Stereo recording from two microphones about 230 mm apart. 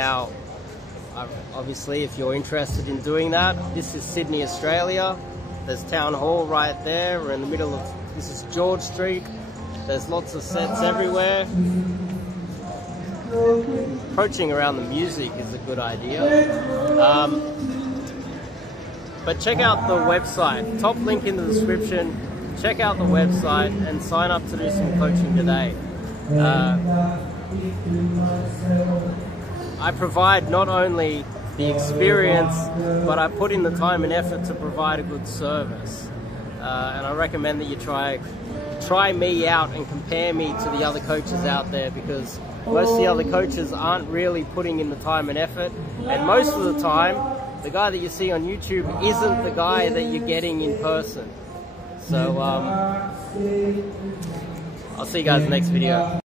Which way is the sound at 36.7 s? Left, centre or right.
Centre.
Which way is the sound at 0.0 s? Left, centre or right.
Centre.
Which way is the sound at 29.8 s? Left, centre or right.
Centre.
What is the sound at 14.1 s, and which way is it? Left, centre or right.
Speech, centre.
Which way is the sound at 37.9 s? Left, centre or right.
Centre.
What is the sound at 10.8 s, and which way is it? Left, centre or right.
Speech, centre.